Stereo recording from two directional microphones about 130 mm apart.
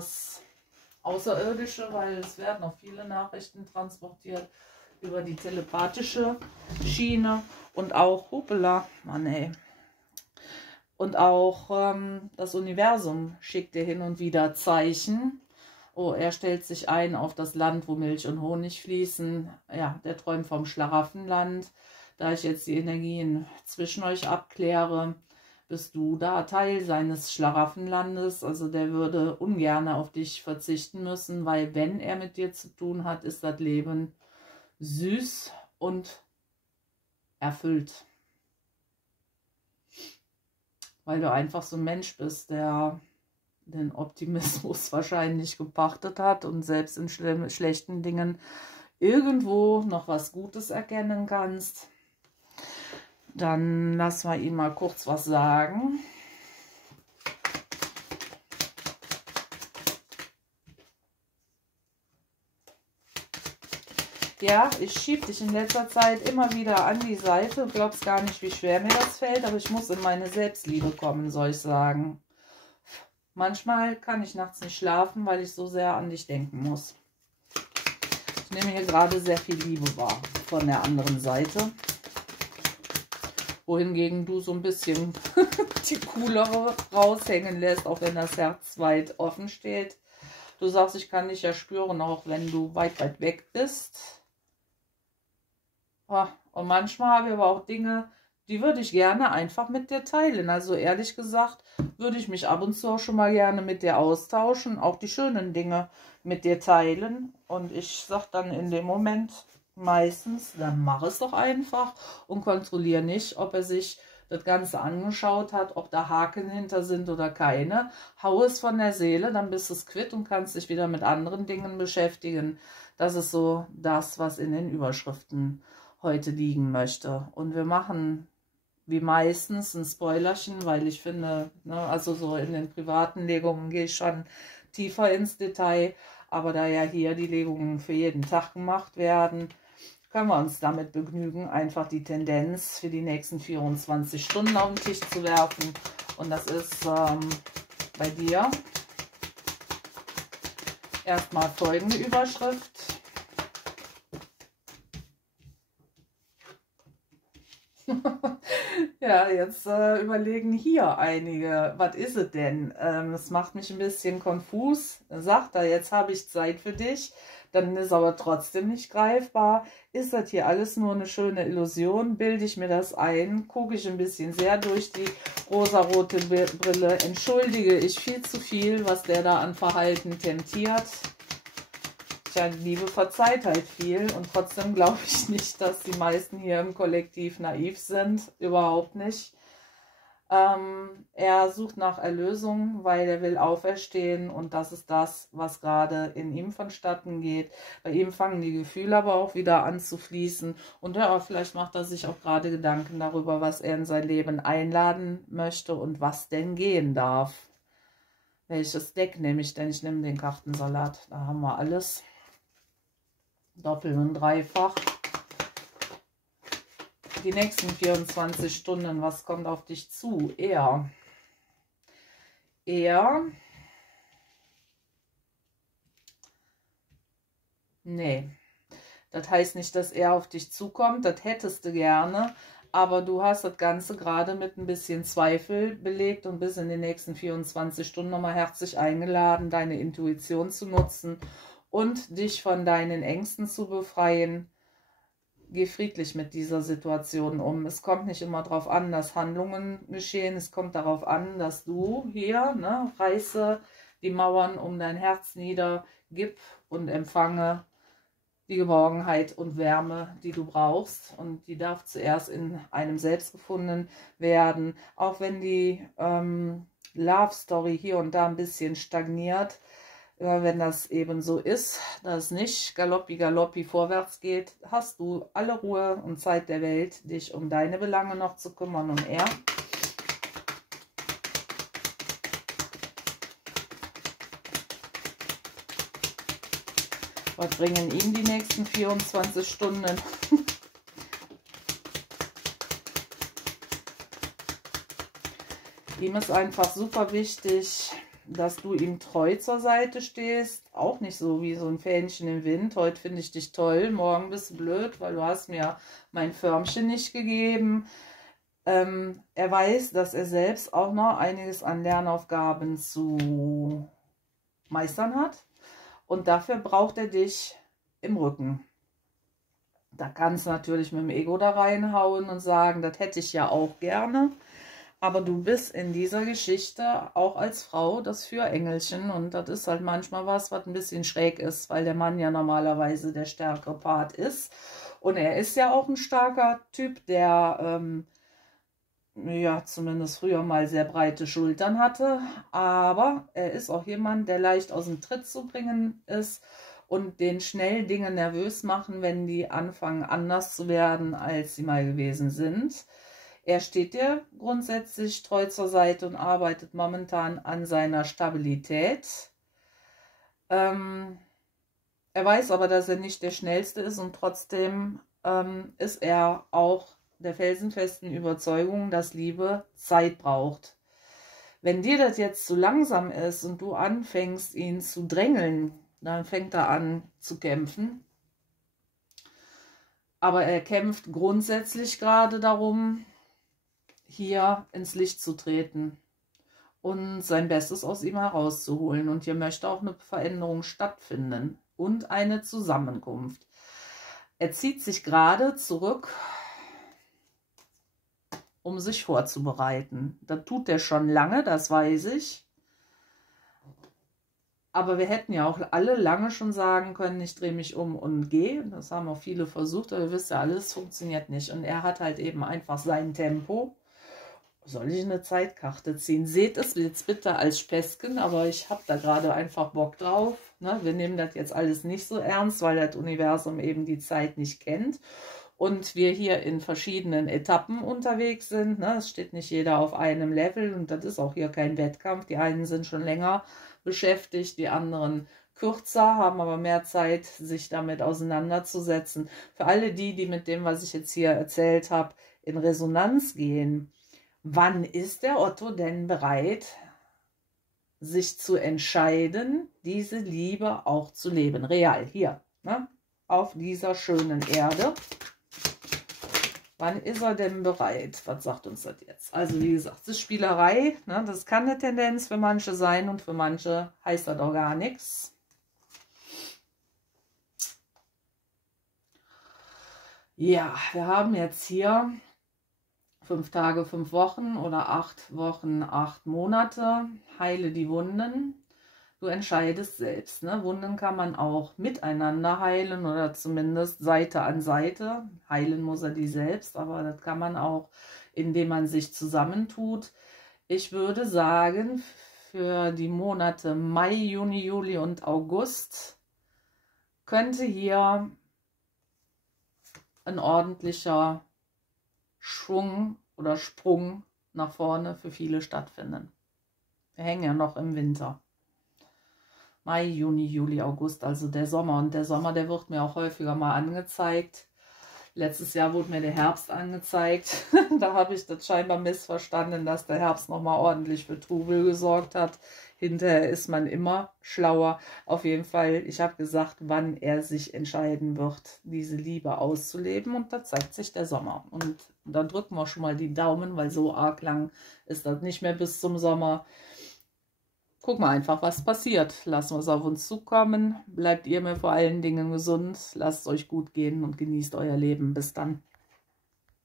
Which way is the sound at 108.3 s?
5° right (ahead or behind).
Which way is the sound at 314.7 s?
30° left (ahead or behind).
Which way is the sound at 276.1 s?
35° left (ahead or behind).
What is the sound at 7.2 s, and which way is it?
Speech, 15° left (ahead or behind).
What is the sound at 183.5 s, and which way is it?
Speech, 5° left (ahead or behind).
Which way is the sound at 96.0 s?
35° left (ahead or behind).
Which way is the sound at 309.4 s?
30° left (ahead or behind).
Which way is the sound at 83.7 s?
35° left (ahead or behind).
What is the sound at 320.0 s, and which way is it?
Speech, 25° left (ahead or behind).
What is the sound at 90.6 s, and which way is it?
Speech, 40° left (ahead or behind).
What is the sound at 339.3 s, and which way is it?
Speech, 20° left (ahead or behind).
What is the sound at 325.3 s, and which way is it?
Speech, 15° left (ahead or behind).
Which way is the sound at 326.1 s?
30° left (ahead or behind).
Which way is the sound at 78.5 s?
35° left (ahead or behind).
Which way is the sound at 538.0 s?
35° left (ahead or behind).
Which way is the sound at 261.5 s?
40° left (ahead or behind).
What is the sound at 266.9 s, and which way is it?
Speech, 30° left (ahead or behind).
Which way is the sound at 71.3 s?
35° left (ahead or behind).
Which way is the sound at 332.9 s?
35° left (ahead or behind).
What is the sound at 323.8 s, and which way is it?
Speech, 10° left (ahead or behind).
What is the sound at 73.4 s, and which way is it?
Speech, 40° left (ahead or behind).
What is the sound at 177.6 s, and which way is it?
Speech, 30° left (ahead or behind).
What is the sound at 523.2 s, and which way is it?
Speech, 30° left (ahead or behind).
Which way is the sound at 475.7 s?
35° left (ahead or behind).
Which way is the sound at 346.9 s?
35° left (ahead or behind).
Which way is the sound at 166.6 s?
30° left (ahead or behind).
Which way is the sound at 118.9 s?
35° left (ahead or behind).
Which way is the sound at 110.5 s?
40° left (ahead or behind).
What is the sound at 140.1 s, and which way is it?
Speech, 30° left (ahead or behind).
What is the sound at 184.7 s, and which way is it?
Speech, 30° left (ahead or behind).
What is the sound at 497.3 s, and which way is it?
Speech, 30° left (ahead or behind).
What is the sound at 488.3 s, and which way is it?
Speech, 35° left (ahead or behind).